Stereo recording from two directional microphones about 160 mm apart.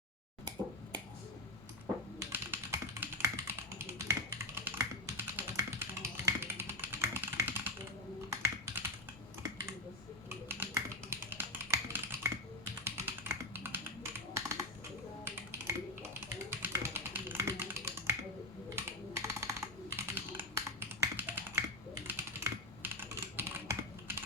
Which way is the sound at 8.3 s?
20° right (ahead or behind).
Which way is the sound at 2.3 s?
10° right (ahead or behind).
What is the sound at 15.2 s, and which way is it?
Typing, 15° right (ahead or behind).